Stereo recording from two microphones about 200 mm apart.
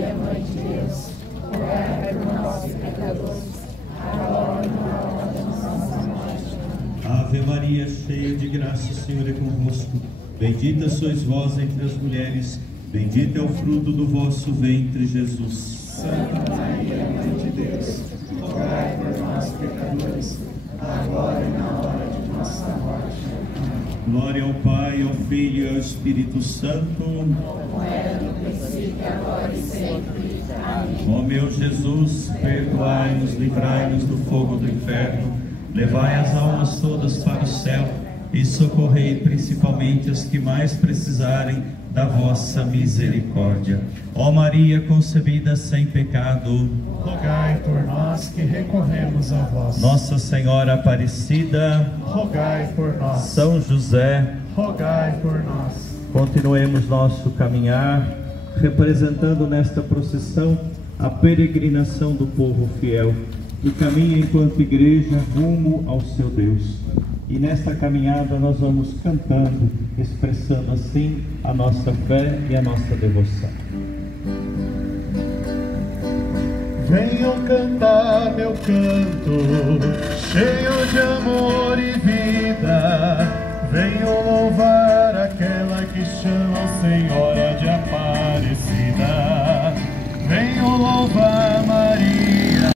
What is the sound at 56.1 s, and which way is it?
Speech, 10° left (ahead or behind).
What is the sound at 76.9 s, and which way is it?
Music, 15° left (ahead or behind).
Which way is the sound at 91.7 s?
5° right (ahead or behind).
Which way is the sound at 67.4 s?
35° left (ahead or behind).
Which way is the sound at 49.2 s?
Centre (ahead or behind).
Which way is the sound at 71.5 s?
35° left (ahead or behind).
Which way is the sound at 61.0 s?
25° left (ahead or behind).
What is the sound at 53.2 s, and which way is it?
A man's voice, centre (ahead or behind).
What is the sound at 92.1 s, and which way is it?
Vehicle, 45° right (ahead or behind).